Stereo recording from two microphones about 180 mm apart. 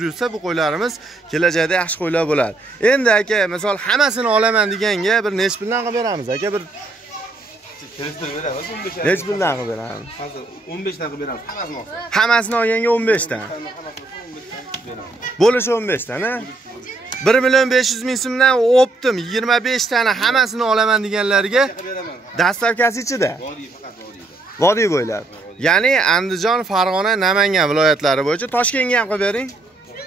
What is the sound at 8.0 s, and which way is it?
Speech, 40° left (ahead or behind).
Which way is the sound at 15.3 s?
Centre (ahead or behind).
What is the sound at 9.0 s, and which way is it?
Speech, 15° left (ahead or behind).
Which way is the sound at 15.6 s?
15° left (ahead or behind).